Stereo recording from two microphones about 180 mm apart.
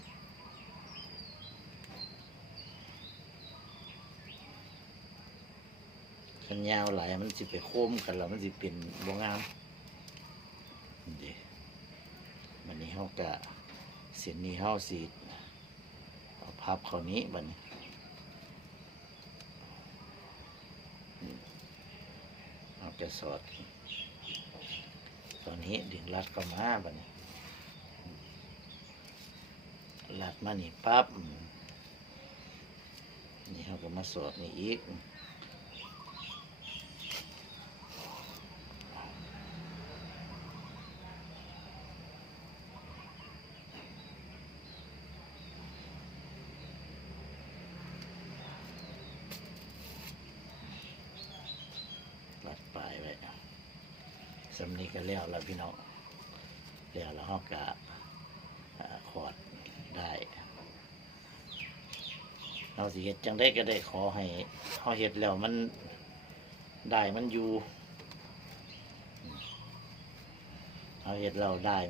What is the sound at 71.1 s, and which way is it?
Speech, 35° right (ahead or behind).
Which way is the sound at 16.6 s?
30° right (ahead or behind).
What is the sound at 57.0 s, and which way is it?
Speech, 35° right (ahead or behind).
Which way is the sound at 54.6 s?
35° right (ahead or behind).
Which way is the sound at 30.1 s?
30° right (ahead or behind).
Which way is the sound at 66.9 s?
30° right (ahead or behind).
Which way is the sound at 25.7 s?
30° right (ahead or behind).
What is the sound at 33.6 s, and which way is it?
Speech, 35° right (ahead or behind).